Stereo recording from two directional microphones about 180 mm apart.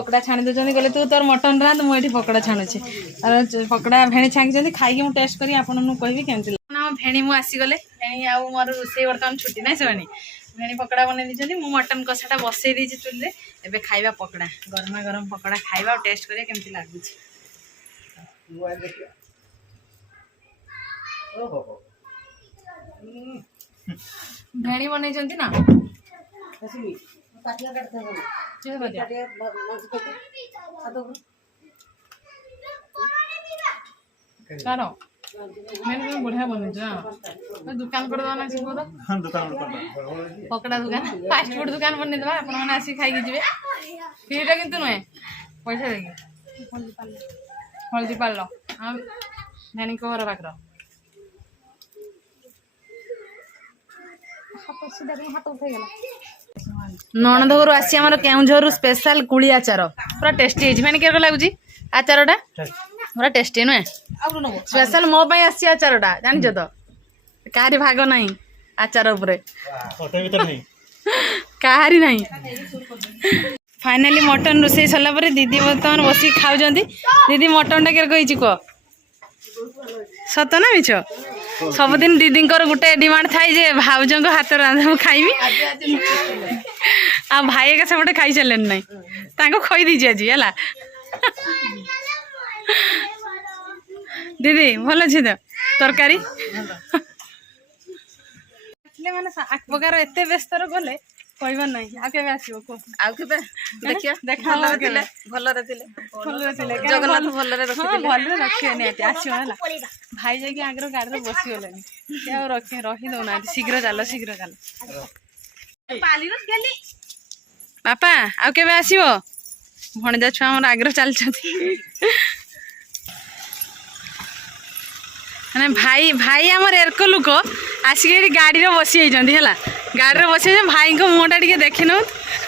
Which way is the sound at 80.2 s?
5° left (ahead or behind).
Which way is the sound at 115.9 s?
70° left (ahead or behind).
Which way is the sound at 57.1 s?
15° right (ahead or behind).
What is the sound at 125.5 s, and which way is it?
Speech, 10° left (ahead or behind).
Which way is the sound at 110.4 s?
10° right (ahead or behind).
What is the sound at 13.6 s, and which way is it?
Speech, 20° right (ahead or behind).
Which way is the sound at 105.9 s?
15° right (ahead or behind).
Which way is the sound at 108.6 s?
15° right (ahead or behind).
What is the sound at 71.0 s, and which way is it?
A woman's voice, centre (ahead or behind).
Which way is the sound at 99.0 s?
25° right (ahead or behind).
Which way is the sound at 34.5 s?
5° right (ahead or behind).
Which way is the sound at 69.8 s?
50° left (ahead or behind).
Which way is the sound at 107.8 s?
10° right (ahead or behind).